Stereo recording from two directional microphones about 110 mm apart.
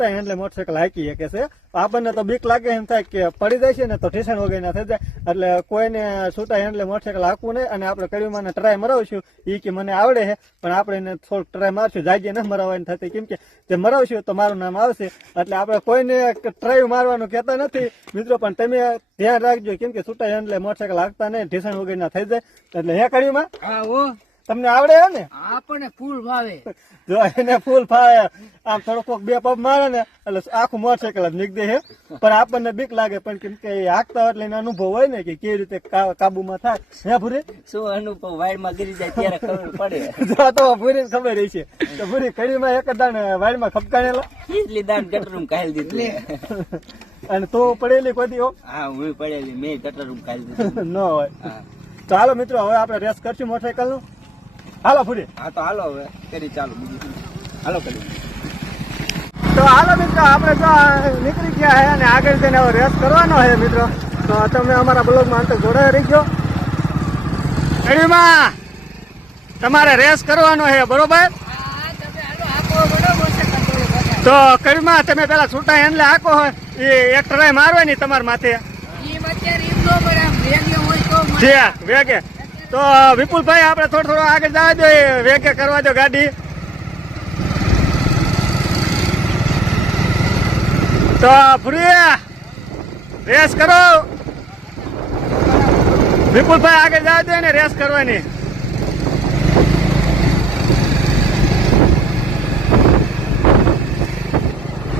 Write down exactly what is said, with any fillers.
એટલે મોટરસાયકલ હાકી શકે છે. આપણને તો બીક લાગે એમ થાય કે પડી જાય છે ને તો ઠેસણ વગેરે થઈ જાય, એટલે કોઈને છૂટા હેન્ડલે મોટરસાયકલ હાંકવું નહીં. અને આપણે કડીમાને ટ્રાય મરાવશું, એ કે મને આવડે છે પણ આપણે એને થોડુંક ટ્રાય મારશું, જાગીએ ન મરાવવાની થતી, કેમ કે જે મરાવશું તો મારું નામ આવશે. એટલે આપણે કોઈને ટ્રાય મારવાનું કહેતા નથી મિત્રો, પણ તમે ધ્યાન રાખજો, કેમ કે છૂટા હેન્ડલે મોટરસાયકલ હાંકતા નહીં, ઠેસણ વગેરે થઈ જાય. એટલે હે કડીમાં તમને આવડે હે ને? આપણને ફૂલ ભાવે. જો એને ફૂલ ફાવે, આમ થોડોક બે પગ મારે ને એટલે આખું મોટરસાયકલ જ નીકળે છે. પણ આપણને બીક લાગે, પણ કેમ કે હાંકતા એટલે એનો અનુભવ હોય ને કે કેવી રીતે કાબુમાં થાય. હે ભૂરી શું અનુભવ વાયરમાં ગીરી જાય ત્યારે ખબર પડે. જો તો ભૂરી ખબર રહી છે તો ભૂરી કડીમાં એક દાણ વાયરમાં ખપકાણેલા એટલી દાણ ગટરું કાઢી દીધી. અને તો પડેલી કોઈ દી? હા હું પડેલી, મેં ગટરું કાઢી દીધું. ન હોય. ચાલો મિત્રો હવે આપણે રેસ કરશું મોટરસાયકલ નું. હાલો ફૂરી. હા તો હાલો હવે કરી ચાલો બીજું હાલો કરી. તો હાલો મિત્રો આપણે તો નીકળી ગયા છે અને આગળ જઈને હવે રેસ કરવાનો છે મિત્રો. તો તમે અમારા બ્લોગમાં અંતર જોડાઈ રહીજો. કડીમાં તમારે રેસ કરવાનો છે બરોબર? તો કડીમાં તમે પેલા છૂટા હેન્ડલે હાંકો હોય એ એક ટ્રાય મારવાની તમારા માથે વેગે. તો વિપુલભાઈ આપણે થોડો થોડો આગળ જવા દો, વેગે કરવા દો ગાડી. તો ફ્રી રેસ કરો વિપુલભાઈ, આગળ જવા દો ને રેસ કરવાની.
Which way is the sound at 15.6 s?
20° left (ahead or behind).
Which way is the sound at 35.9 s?
10° right (ahead or behind).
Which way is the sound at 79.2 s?
20° left (ahead or behind).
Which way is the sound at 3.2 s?
10° left (ahead or behind).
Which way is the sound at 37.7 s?
55° left (ahead or behind).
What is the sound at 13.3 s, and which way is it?
A man's voice, 5° right (ahead or behind).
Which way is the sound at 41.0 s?
15° right (ahead or behind).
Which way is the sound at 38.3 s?
5° left (ahead or behind).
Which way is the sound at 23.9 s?
90° left.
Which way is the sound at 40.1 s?
15° left (ahead or behind).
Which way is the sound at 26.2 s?
90° left.